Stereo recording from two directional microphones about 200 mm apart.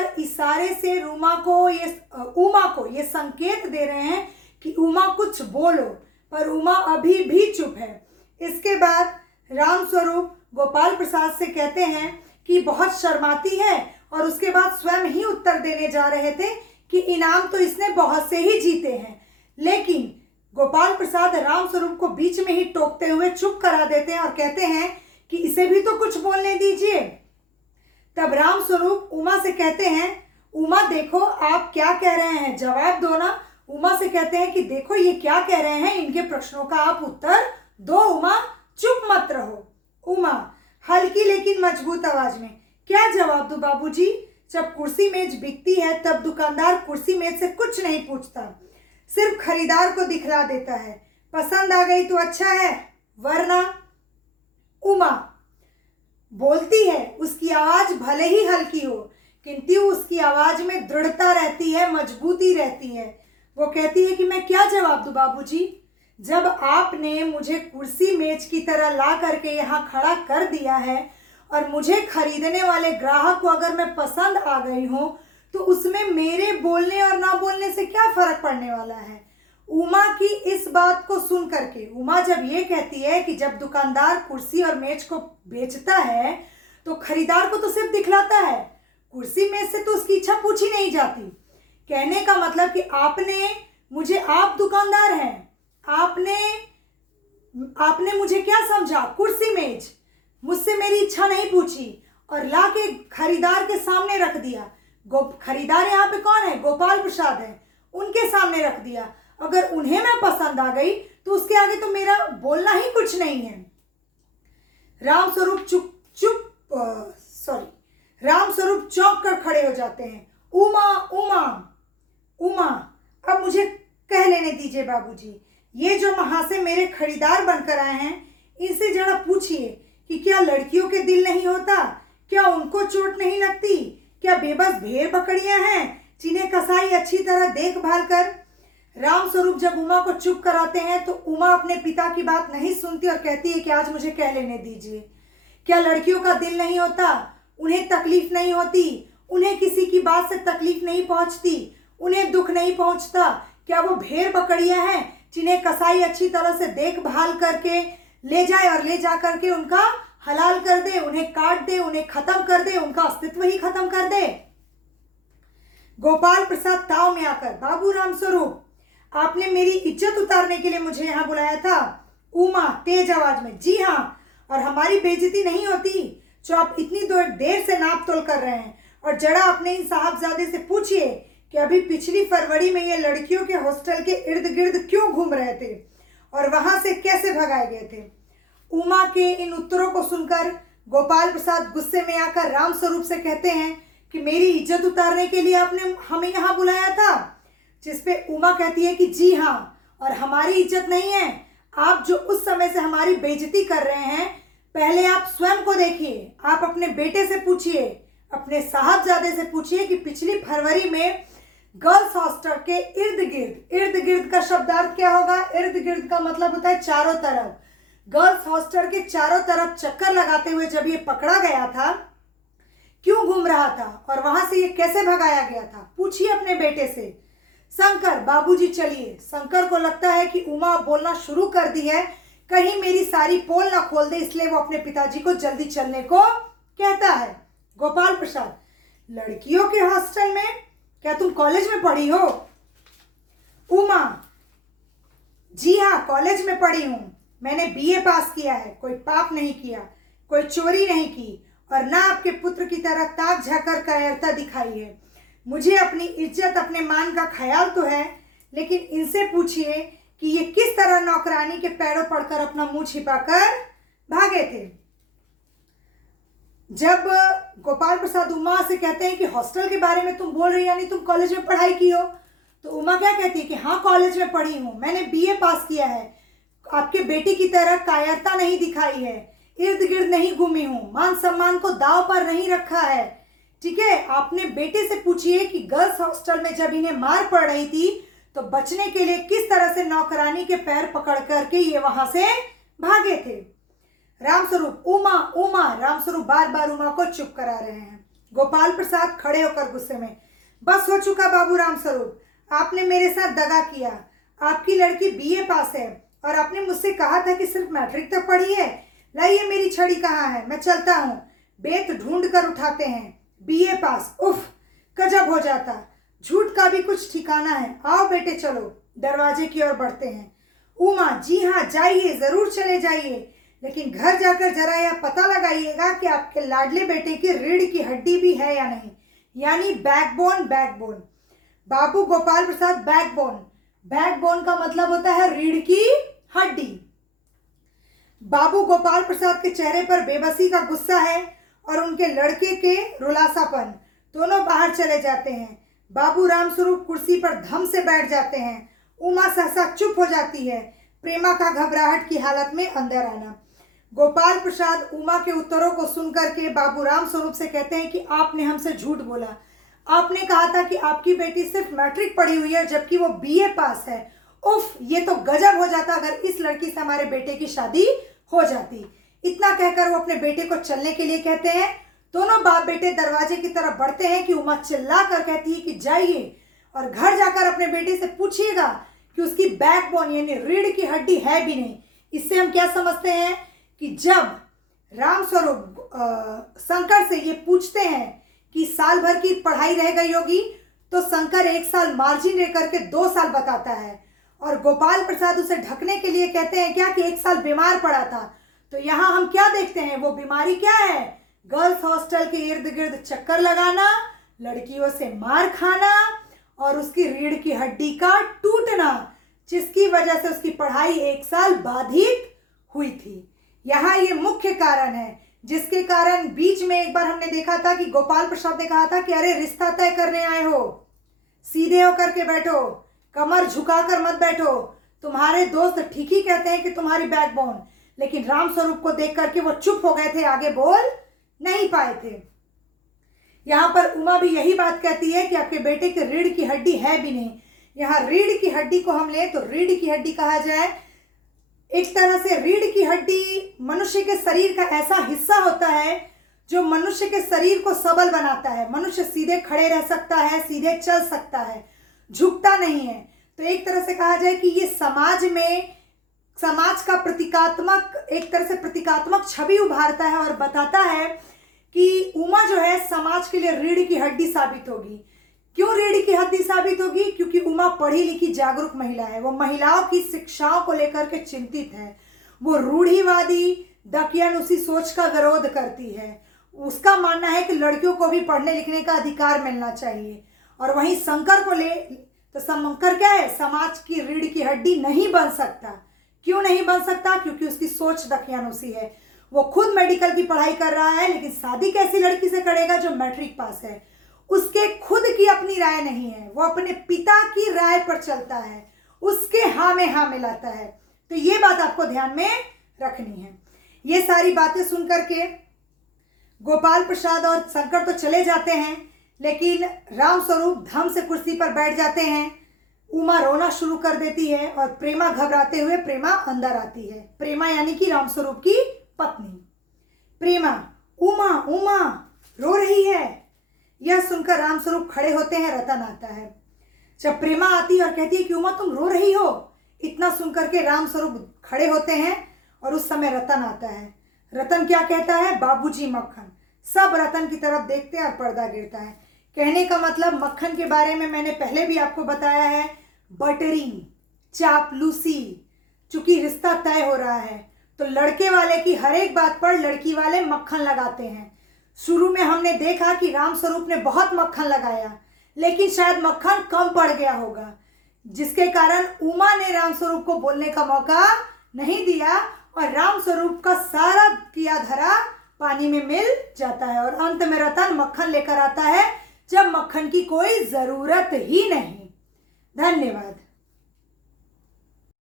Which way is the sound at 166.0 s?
15° right (ahead or behind).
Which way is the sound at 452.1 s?
15° right (ahead or behind).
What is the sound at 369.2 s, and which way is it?
A woman's voice, 15° right (ahead or behind).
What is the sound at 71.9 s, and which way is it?
Speech, 15° right (ahead or behind).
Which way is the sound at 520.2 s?
15° right (ahead or behind).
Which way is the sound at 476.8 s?
15° right (ahead or behind).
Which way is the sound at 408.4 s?
15° right (ahead or behind).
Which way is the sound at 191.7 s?
15° right (ahead or behind).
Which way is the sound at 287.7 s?
15° right (ahead or behind).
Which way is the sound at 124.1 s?
15° right (ahead or behind).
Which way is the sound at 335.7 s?
20° right (ahead or behind).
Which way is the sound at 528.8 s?
15° right (ahead or behind).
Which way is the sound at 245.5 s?
15° right (ahead or behind).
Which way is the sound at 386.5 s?
15° right (ahead or behind).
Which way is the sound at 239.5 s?
15° right (ahead or behind).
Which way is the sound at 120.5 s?
15° right (ahead or behind).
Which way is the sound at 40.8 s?
15° right (ahead or behind).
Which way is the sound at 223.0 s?
15° right (ahead or behind).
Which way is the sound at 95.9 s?
15° right (ahead or behind).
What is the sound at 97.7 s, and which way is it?
A woman's voice, 15° right (ahead or behind).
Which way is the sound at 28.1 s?
15° right (ahead or behind).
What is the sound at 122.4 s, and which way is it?
A woman's voice, 15° right (ahead or behind).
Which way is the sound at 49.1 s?
15° right (ahead or behind).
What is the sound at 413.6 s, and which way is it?
A woman's voice, 15° right (ahead or behind).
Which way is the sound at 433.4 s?
15° right (ahead or behind).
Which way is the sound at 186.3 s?
15° right (ahead or behind).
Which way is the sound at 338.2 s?
20° right (ahead or behind).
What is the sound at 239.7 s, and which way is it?
Speech, 15° right (ahead or behind).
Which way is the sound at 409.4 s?
15° right (ahead or behind).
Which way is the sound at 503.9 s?
15° right (ahead or behind).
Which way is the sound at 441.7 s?
15° right (ahead or behind).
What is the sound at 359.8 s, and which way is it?
A woman's voice, 15° right (ahead or behind).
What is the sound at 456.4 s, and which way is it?
Speech, 15° right (ahead or behind).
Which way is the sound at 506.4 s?
15° right (ahead or behind).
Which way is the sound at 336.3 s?
20° right (ahead or behind).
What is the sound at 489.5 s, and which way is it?
A woman's voice, 15° right (ahead or behind).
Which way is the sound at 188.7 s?
10° right (ahead or behind).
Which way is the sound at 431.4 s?
15° right (ahead or behind).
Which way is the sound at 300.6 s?
15° right (ahead or behind).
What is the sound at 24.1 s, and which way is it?
A child's voice, 15° right (ahead or behind).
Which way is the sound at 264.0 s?
10° right (ahead or behind).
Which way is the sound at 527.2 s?
15° right (ahead or behind).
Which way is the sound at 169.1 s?
15° right (ahead or behind).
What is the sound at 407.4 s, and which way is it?
A child's voice, 15° right (ahead or behind).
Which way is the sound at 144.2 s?
15° right (ahead or behind).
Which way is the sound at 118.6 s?
15° right (ahead or behind).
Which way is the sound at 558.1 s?
15° right (ahead or behind).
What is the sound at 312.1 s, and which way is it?
Speech, 15° right (ahead or behind).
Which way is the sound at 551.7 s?
15° right (ahead or behind).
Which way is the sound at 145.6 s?
15° right (ahead or behind).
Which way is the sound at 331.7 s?
15° right (ahead or behind).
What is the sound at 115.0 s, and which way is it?
Speech, 15° right (ahead or behind).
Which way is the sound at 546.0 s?
15° right (ahead or behind).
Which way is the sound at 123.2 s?
15° right (ahead or behind).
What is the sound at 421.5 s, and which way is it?
A woman's voice, 15° right (ahead or behind).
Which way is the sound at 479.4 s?
15° right (ahead or behind).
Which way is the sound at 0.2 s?
15° right (ahead or behind).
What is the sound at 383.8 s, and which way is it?
A woman's voice, 20° right (ahead or behind).